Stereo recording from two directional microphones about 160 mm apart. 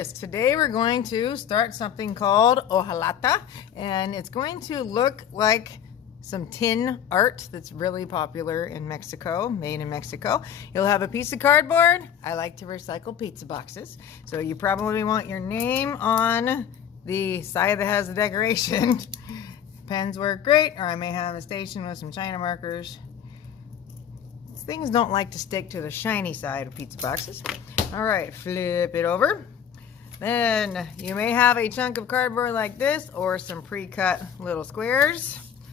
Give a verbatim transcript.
Today we're going to start something called hojalata, and it's going to look like some tin art that's really popular in Mexico, made in Mexico. You'll have a piece of cardboard. I like to recycle pizza boxes, so you probably want your name on the side that has the decoration. Pens work great, or I may have a station with some China markers. Things don't like to stick to the shiny side of pizza boxes. All right, flip it over. Then you may have a chunk of cardboard like this or some pre-cut little squares.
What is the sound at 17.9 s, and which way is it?
Speech, 15° left (ahead or behind).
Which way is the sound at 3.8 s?
30° left (ahead or behind).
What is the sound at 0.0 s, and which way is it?
A woman's voice, 20° left (ahead or behind).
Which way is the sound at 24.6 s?
25° left (ahead or behind).